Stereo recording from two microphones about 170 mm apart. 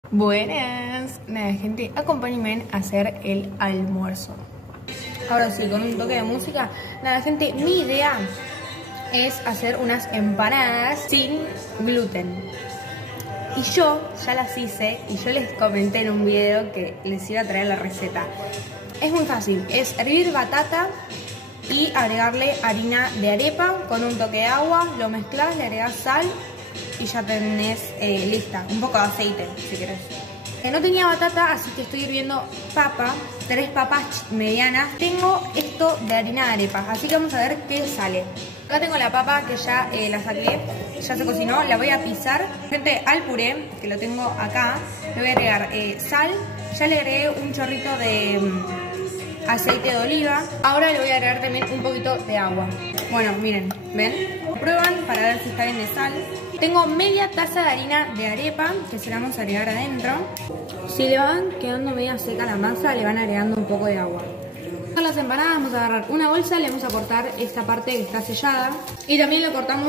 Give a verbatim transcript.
Buenas, nada gente, acompáñenme a hacer el almuerzo. Ahora sí, con un toque de música. Nada gente, mi idea es hacer unas empanadas sin gluten. Y yo ya las hice y yo les comenté en un video que les iba a traer la receta. Es muy fácil, es hervir batata y agregarle harina de arepa con un toque de agua, lo mezclas, le agregas sal y ya tenés eh, lista, un poco de aceite si querés. No tenía batata, así que estoy hirviendo papa, tres papas medianas. Tengo esto de harina de arepa, así que vamos a ver qué sale. Acá tengo la papa que ya eh, la saqué, ya se cocinó, la voy a pisar. Gente, al puré, que lo tengo acá, le voy a agregar eh, sal, ya le agregué un chorrito de um, aceite de oliva. Ahora le voy a agregar también un poquito de agua. Bueno, miren, ¿ven? Prueban para ver si está bien de sal. Tengo media taza de harina de arepa, que se la vamos a agregar adentro. Si le van quedando media seca la masa, le van agregando un poco de agua. Para las empanadas vamos a agarrar una bolsa, le vamos a cortar esta parte que está sellada. Y también le cortamos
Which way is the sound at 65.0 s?
20° left (ahead or behind).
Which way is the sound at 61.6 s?
25° left (ahead or behind).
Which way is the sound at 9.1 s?
20° left (ahead or behind).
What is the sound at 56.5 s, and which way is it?
A woman's voice, 20° left (ahead or behind).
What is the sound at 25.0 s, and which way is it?
A woman's voice, 15° left (ahead or behind).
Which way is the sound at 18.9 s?
20° left (ahead or behind).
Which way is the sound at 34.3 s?
15° left (ahead or behind).